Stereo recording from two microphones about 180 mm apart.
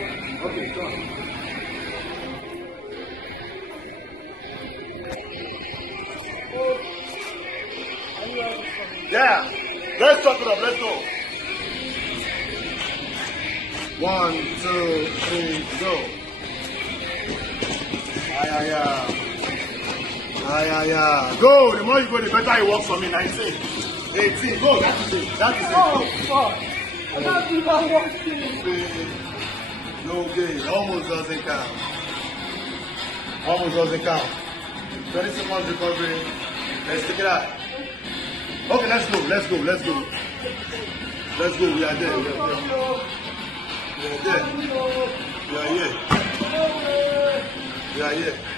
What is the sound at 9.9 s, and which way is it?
A man's voice, 5° right (ahead or behind).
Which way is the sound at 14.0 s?
15° left (ahead or behind).